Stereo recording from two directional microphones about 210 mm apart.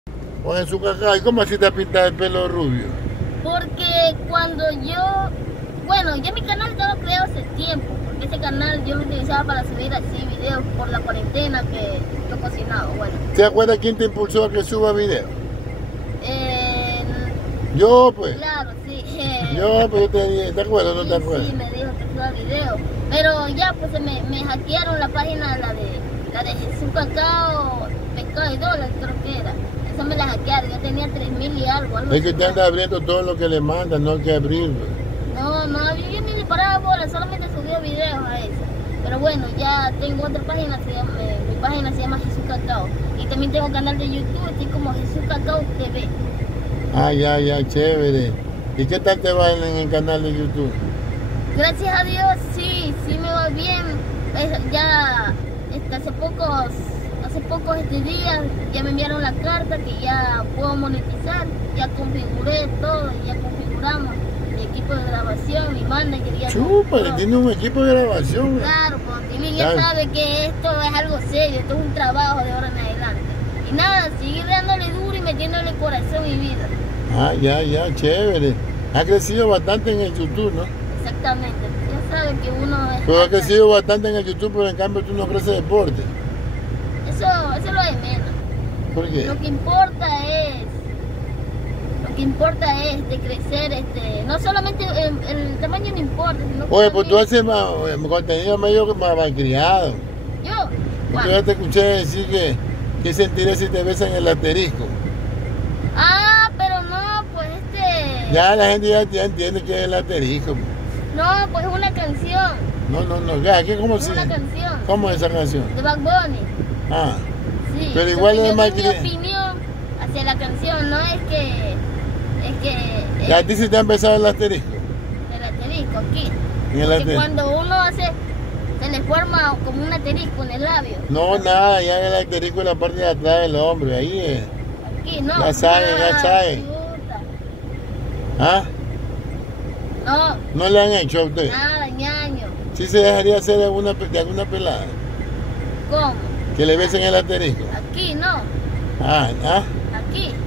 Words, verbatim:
O en su caja. ¿Y cómo así te pintas el pelo rubio? Porque cuando yo... Bueno, ya mi canal estaba creado hace tiempo. Porque ese canal yo lo utilizaba para subir así videos por la cuarentena que yo cocinaba. Bueno. ¿Te acuerdas quién te impulsó a que suba videos? Eh, yo pues. Claro, sí. Yo pues te dije, ¿te acuerdas o no te acuerdas? Sí, me dijo que suba videos. Pero ya pues me, me hackearon la página, la de, la de Jesús Cacao, Pescado y Dólares creo que era. Eso me la hackearon, yo tenía tres mil y algo. algo es que te anda abriendo todo lo que le mandan, no hay que abrirlo. No, no, yo ni le paraba bola, solamente subía videos a eso. Pero bueno, ya tengo otra página, se llama, eh, mi página se llama Jesús Cacao. Y también tengo un canal de YouTube, estoy como Jesús Cacao T V. Ah, ya, ya, chévere. ¿Y qué tal te va en el canal de YouTube? Gracias a Dios, sí, sí me va bien. Es, ya este, hace pocos, hace pocos este días ya me enviaron la carta que ya puedo monetizar. Ya configuré todo, ya configuramos mi equipo de grabación, mi manager ya. Chúpale, tiene un equipo de grabación. Claro, porque ya sabe que esto es algo serio, esto es un trabajo de ahora en adelante. Y nada, seguir dándole duro y metiéndole corazón y vida. Ah, ya, ya, chévere. Ha crecido bastante en el YouTube, ¿no? Exactamente, ya sabes que uno es... Pero ha crecido bastante en el YouTube, pero en cambio tú no creces deporte. Eso, eso es lo de menos. ¿Por qué? Lo que importa es... Lo que importa es de crecer, este... No solamente el, el tamaño no importa, sino... Oye, pues tú haces más, contenido medio más malcriado. ¿Yo? Yo ya te escuché decir que... ¿Qué sentiré si te besan el asterisco? Ah, pero no, pues este... Ya la gente ya, ya entiende que es el asterisco. No, pues es una canción. No, no, no, ya, ¿qué, cómo es si? Una canción. ¿Cómo es esa canción? De Bad Bunny. Ah. Sí. Pero igual es más que... mi opinión hacia la canción, no es que... Es que... ¿Ya a ti se te ha empezado el asterisco? El asterisco, aquí. ¿Y el asterisco? Cuando uno hace... Se le forma como un asterisco en el labio. No, nada, ya el asterisco en la parte de atrás del hombre, ahí es. Aquí, no. Ya saben, ya saben. ¿Ah? No. ¿No le han hecho a usted? Nada, ñaño. ¿Sí se dejaría hacer de alguna, de alguna pelada? ¿Cómo? Que le besen el asterisco. Aquí, no. Ah, ¿ah? Aquí.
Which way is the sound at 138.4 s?
25° left (ahead or behind).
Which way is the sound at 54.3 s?
20° left (ahead or behind).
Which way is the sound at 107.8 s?
30° left (ahead or behind).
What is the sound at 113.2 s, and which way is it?
Speech, 25° left (ahead or behind).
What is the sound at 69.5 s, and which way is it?
Speech, 25° left (ahead or behind).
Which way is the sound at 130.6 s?
25° left (ahead or behind).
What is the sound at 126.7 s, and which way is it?
Speech, 30° left (ahead or behind).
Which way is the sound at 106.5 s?
30° left (ahead or behind).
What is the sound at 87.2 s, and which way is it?
Vehicle, 25° left (ahead or behind).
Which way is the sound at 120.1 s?
30° left (ahead or behind).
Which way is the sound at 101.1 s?
30° left (ahead or behind).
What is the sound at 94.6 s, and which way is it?
Speech, 20° left (ahead or behind).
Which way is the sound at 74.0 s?
30° left (ahead or behind).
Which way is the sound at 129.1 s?
20° left (ahead or behind).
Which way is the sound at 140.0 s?
30° left (ahead or behind).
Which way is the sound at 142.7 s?
30° left (ahead or behind).